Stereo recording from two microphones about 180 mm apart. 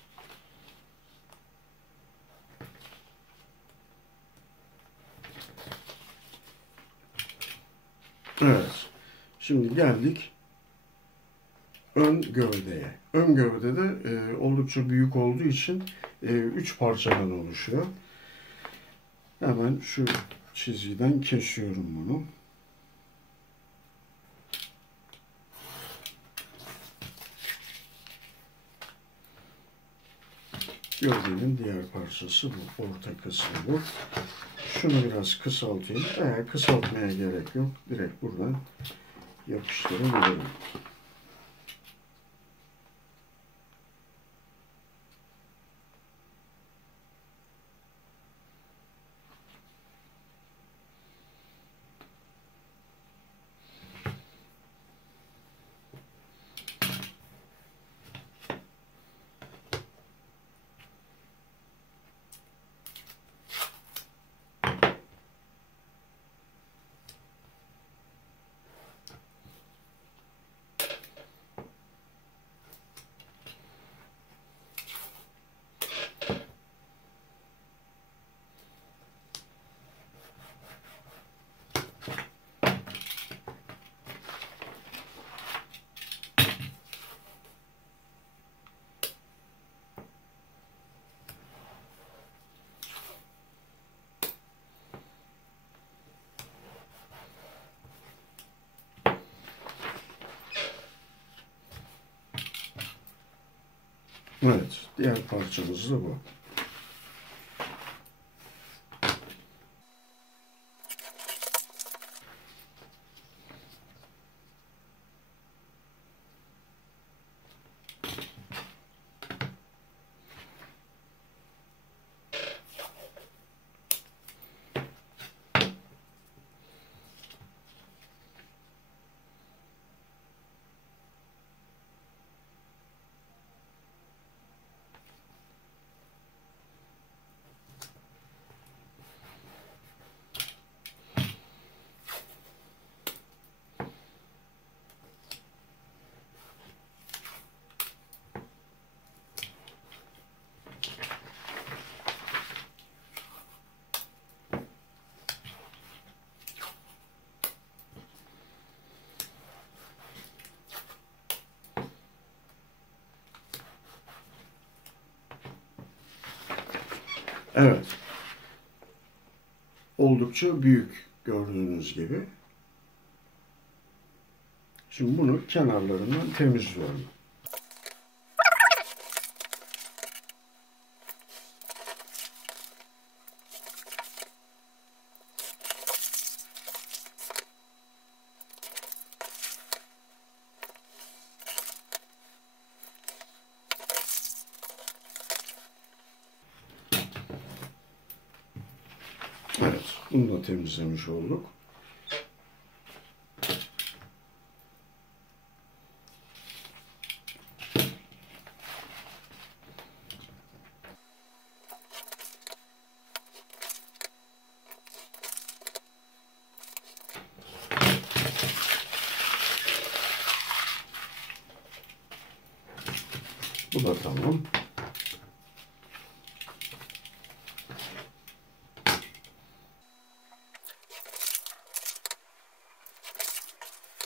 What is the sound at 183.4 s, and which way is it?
Stir, centre (ahead or behind).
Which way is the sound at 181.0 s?
Centre (ahead or behind).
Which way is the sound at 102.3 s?
Centre (ahead or behind).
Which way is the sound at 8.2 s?
5° left (ahead or behind).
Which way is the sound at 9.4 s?
65° left (ahead or behind).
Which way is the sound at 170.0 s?
65° left (ahead or behind).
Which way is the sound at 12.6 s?
65° left (ahead or behind).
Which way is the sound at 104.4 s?
65° left (ahead or behind).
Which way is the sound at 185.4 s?
Centre (ahead or behind).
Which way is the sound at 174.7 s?
65° left (ahead or behind).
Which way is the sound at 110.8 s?
Centre (ahead or behind).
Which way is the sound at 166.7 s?
60° left (ahead or behind).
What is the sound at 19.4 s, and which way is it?
Speech, 60° left (ahead or behind).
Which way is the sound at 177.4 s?
Centre (ahead or behind).